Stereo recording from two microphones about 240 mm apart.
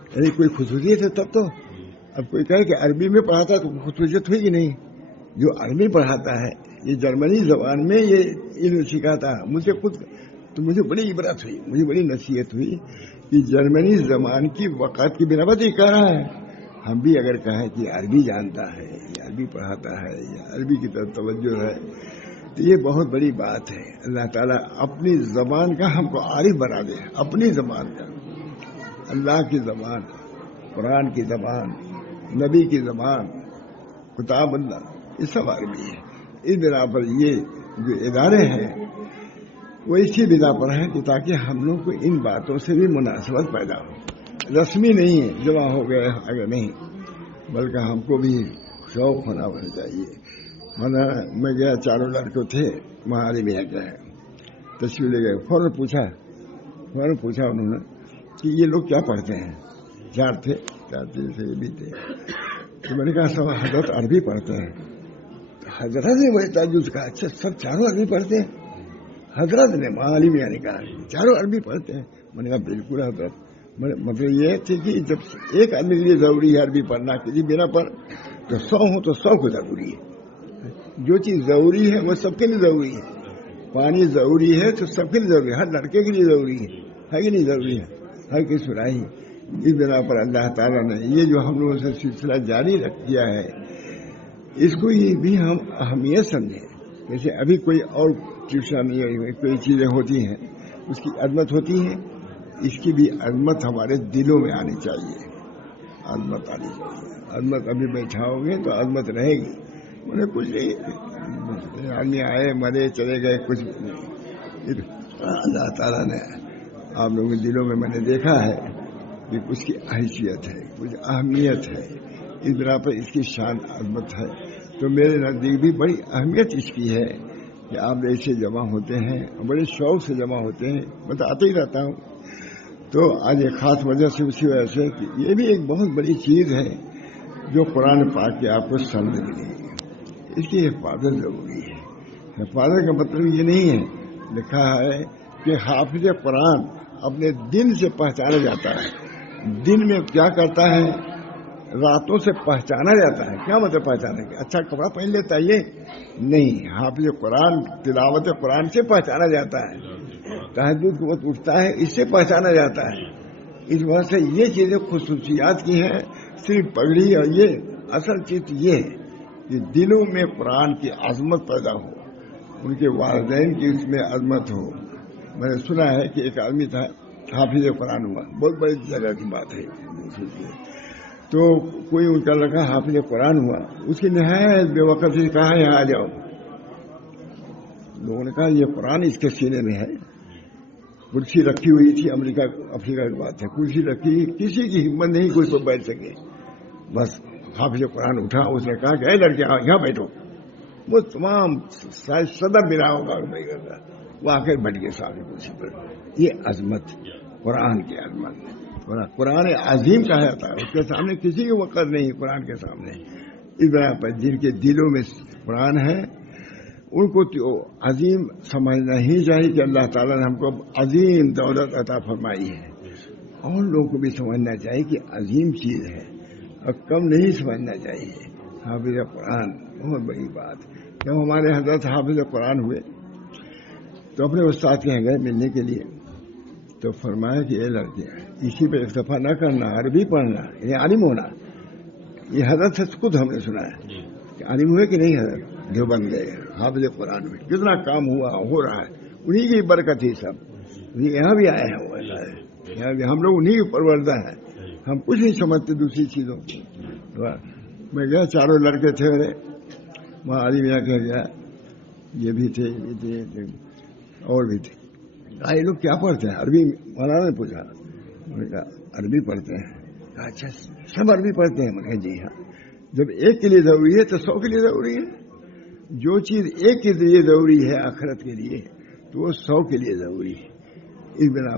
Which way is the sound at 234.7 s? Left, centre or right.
Left.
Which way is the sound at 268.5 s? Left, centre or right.
Left.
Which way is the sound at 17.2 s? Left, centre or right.
Left.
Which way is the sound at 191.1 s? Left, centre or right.
Left.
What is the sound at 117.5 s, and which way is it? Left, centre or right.
A man's voice, left.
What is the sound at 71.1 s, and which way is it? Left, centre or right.
A man's voice, left.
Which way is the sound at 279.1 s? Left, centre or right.
Left.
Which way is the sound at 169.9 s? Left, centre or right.
Left.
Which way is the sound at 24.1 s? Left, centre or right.
Left.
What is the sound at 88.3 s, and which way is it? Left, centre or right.
A man's voice, left.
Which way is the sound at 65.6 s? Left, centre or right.
Left.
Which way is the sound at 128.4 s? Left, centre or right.
Left.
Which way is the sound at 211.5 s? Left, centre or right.
Left.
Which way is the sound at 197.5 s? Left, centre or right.
Left.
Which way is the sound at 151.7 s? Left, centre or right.
Left.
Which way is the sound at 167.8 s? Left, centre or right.
Left.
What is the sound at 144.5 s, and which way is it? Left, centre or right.
A man's voice, left.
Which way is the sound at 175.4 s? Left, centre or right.
Left.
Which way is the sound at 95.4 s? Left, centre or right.
Left.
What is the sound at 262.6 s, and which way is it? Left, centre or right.
A man's voice, left.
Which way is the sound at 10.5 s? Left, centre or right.
Left.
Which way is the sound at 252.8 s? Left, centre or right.
Left.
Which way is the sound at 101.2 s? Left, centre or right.
Left.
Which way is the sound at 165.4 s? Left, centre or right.
Left.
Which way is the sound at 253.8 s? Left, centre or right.
Left.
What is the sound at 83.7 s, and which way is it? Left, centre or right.
A man's voice, left.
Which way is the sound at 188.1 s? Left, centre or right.
Left.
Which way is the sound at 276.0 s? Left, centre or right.
Left.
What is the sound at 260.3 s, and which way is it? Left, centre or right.
A man's voice, left.